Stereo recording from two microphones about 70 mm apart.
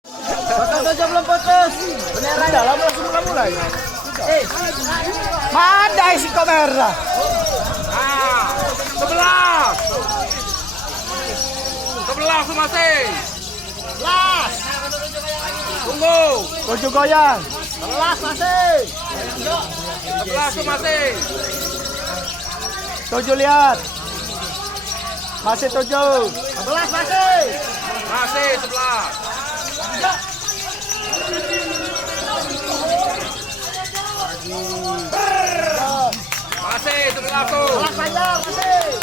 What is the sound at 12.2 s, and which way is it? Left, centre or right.
Speech, left.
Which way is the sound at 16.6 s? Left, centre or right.
Centre.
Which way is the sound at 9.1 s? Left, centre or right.
Left.